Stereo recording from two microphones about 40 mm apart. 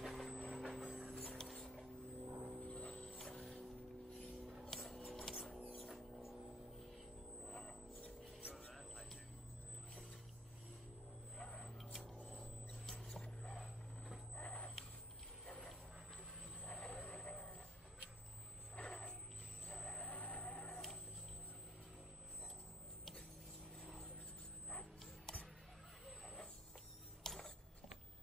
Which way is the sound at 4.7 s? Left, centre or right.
Centre.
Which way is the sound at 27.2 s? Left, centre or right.
Centre.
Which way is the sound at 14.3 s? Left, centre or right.
Left.